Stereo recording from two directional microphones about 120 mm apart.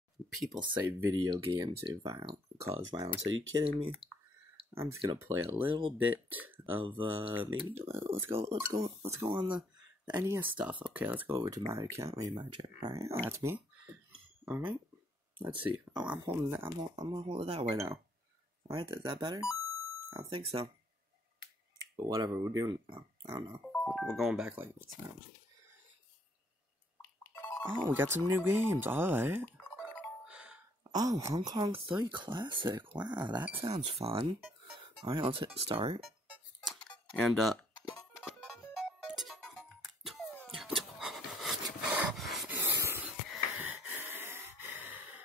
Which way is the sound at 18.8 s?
40° right (ahead or behind).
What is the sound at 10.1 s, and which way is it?
Speech, 20° right (ahead or behind).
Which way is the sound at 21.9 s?
30° right (ahead or behind).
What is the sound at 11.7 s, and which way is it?
Speech, 25° right (ahead or behind).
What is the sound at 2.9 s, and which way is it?
Speech, 35° right (ahead or behind).